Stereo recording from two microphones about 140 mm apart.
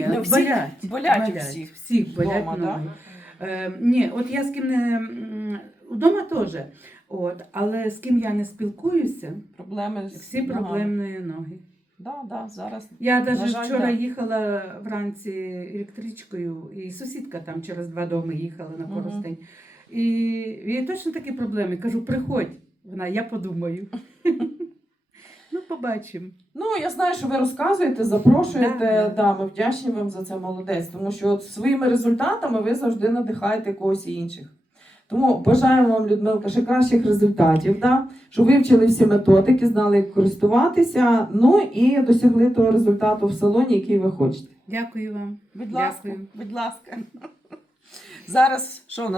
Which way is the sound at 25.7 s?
20° right (ahead or behind).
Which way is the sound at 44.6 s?
15° right (ahead or behind).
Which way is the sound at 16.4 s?
15° right (ahead or behind).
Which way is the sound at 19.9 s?
20° right (ahead or behind).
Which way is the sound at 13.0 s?
15° right (ahead or behind).